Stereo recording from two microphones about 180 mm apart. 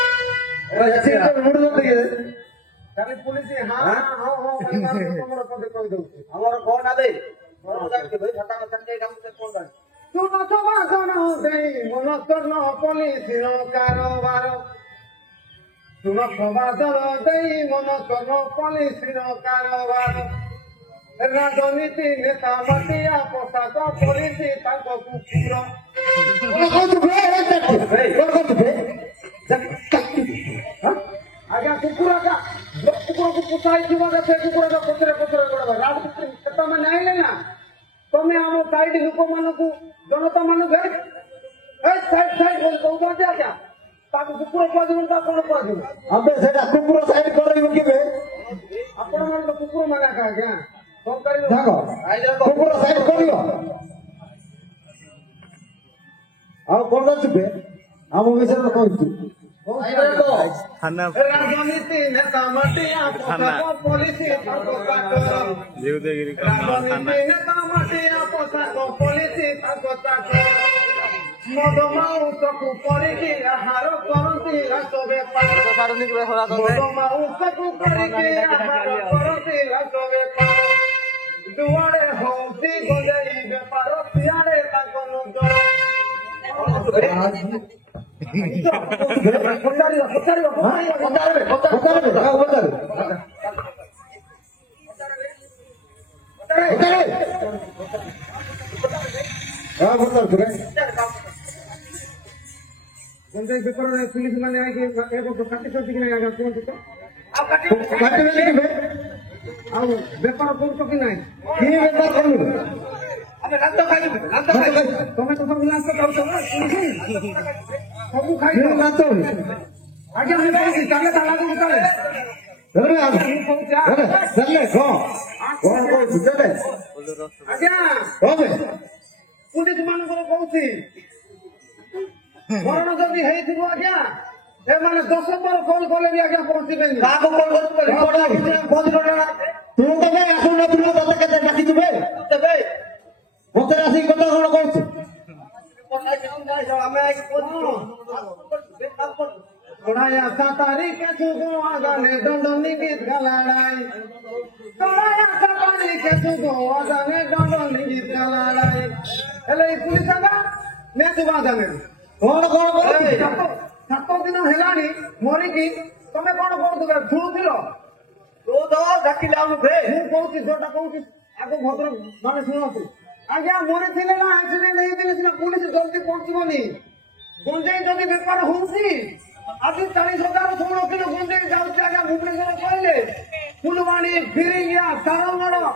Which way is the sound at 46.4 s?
45° left (ahead or behind).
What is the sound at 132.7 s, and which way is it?
A man's voice, 40° left (ahead or behind).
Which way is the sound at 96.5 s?
70° left (ahead or behind).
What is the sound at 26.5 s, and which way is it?
A man's voice, 45° left (ahead or behind).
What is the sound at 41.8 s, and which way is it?
Speech, 40° left (ahead or behind).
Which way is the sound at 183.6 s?
40° left (ahead or behind).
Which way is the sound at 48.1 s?
50° left (ahead or behind).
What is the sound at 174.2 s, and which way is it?
A man's voice, 40° left (ahead or behind).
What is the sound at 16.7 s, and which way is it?
Speech, 50° left (ahead or behind).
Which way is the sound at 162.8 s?
45° left (ahead or behind).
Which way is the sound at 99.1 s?
80° left.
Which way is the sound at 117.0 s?
40° left (ahead or behind).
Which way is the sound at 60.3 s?
20° right (ahead or behind).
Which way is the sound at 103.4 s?
50° left (ahead or behind).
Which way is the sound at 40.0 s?
45° left (ahead or behind).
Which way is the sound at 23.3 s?
50° left (ahead or behind).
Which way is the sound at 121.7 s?
30° left (ahead or behind).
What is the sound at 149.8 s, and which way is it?
A man's voice, 45° left (ahead or behind).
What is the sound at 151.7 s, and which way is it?
A man's voice, 45° left (ahead or behind).